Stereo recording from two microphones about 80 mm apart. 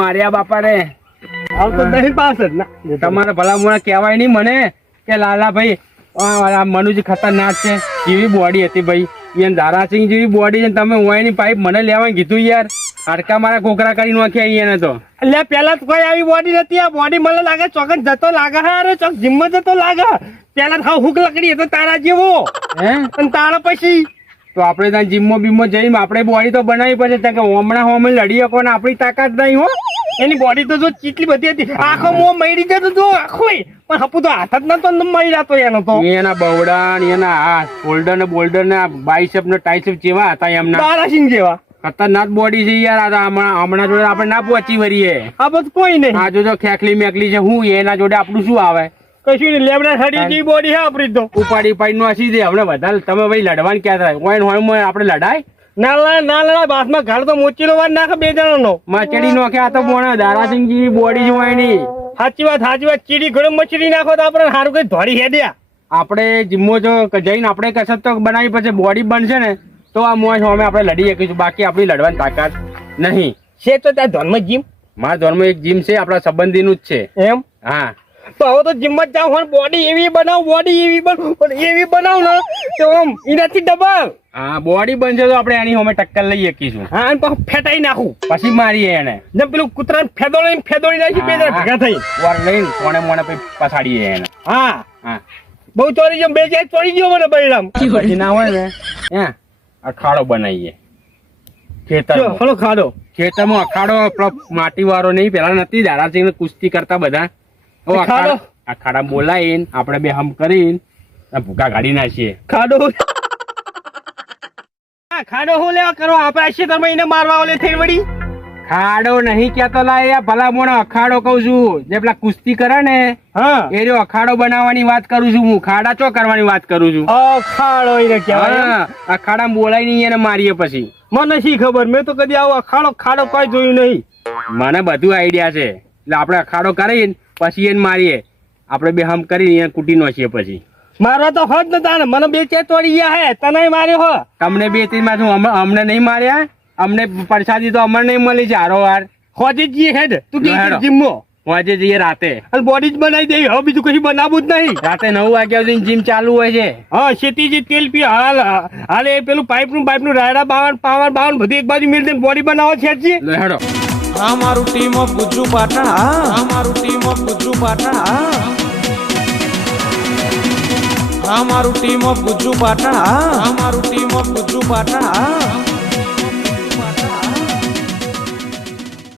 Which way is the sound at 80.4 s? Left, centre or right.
Left.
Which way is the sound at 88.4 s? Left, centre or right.
Centre.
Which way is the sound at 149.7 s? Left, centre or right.
Centre.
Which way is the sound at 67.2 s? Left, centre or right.
Right.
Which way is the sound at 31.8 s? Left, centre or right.
Centre.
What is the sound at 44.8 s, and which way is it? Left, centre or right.
Speech, right.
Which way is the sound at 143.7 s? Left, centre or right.
Centre.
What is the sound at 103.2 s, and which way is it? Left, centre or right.
Speech, centre.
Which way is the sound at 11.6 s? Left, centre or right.
Right.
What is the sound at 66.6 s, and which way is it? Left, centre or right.
Speech, right.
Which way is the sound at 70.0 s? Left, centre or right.
Centre.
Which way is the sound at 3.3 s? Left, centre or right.
Centre.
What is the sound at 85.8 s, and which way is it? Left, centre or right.
A man's voice, right.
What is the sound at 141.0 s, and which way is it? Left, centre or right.
A man's voice, left.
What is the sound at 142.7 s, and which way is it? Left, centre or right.
A man's voice, left.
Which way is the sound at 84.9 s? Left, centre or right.
Centre.